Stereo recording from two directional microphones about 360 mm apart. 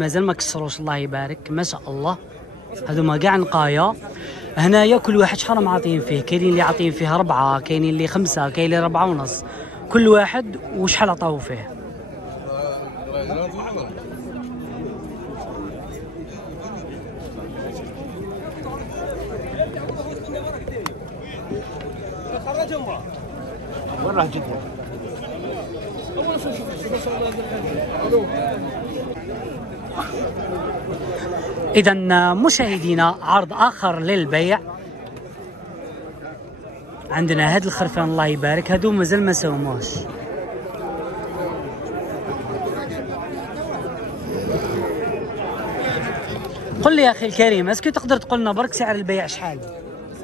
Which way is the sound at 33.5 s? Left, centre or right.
Centre.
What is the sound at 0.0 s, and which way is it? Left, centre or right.
Speech, centre.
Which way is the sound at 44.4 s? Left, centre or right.
Right.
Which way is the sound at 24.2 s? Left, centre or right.
Centre.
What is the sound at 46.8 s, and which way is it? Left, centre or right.
Speech, centre.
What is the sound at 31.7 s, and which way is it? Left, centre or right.
Speech, centre.